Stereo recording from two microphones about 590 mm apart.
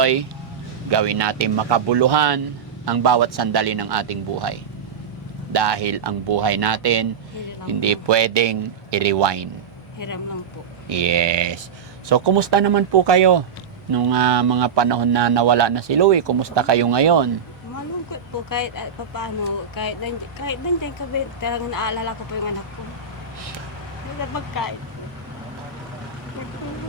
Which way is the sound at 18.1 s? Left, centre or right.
Left.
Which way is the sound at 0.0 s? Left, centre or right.
Right.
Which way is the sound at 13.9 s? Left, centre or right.
Right.